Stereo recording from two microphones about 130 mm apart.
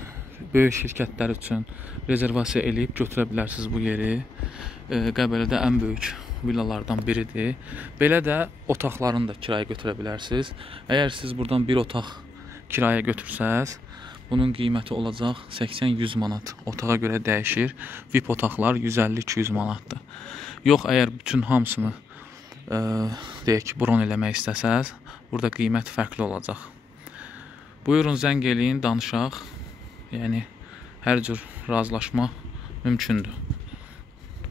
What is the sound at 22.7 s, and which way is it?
Speech, 25° right (ahead or behind).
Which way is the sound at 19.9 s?
5° left (ahead or behind).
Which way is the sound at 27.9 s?
5° right (ahead or behind).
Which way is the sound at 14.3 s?
45° right (ahead or behind).